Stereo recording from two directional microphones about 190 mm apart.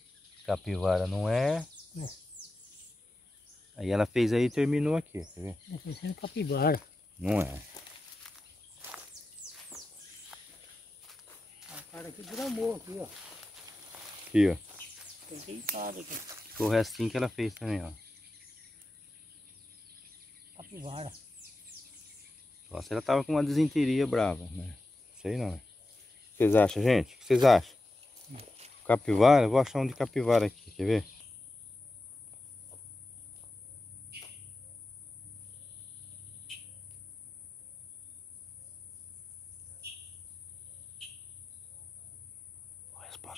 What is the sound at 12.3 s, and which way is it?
Speech, centre (ahead or behind).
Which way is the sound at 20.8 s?
30° right (ahead or behind).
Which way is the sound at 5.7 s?
60° left (ahead or behind).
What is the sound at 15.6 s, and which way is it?
Speech, 45° right (ahead or behind).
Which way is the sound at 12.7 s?
15° right (ahead or behind).